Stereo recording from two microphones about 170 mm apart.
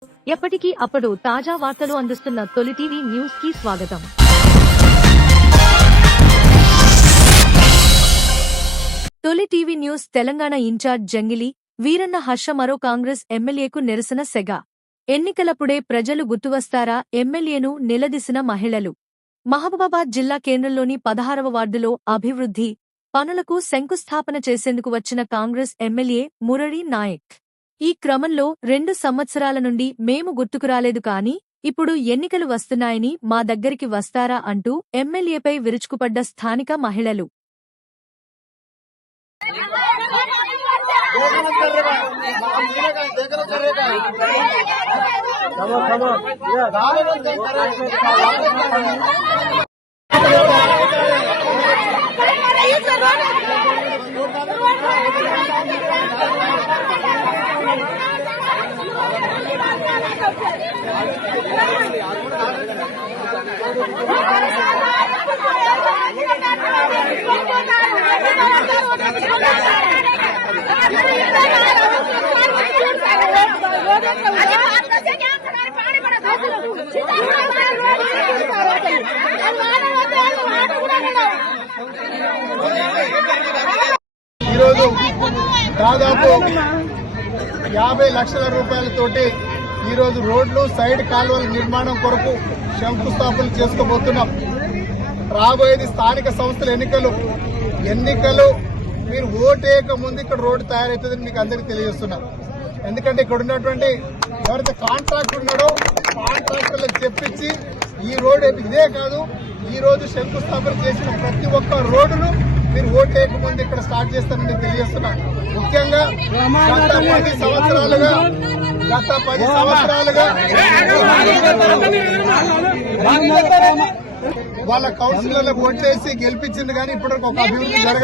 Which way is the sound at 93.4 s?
Centre (ahead or behind).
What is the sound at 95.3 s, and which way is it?
Speech, centre (ahead or behind).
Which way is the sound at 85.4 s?
40° left (ahead or behind).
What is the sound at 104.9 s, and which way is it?
Speech, 30° right (ahead or behind).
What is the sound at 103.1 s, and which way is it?
Speech, centre (ahead or behind).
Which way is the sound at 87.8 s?
Centre (ahead or behind).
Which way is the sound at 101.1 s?
Centre (ahead or behind).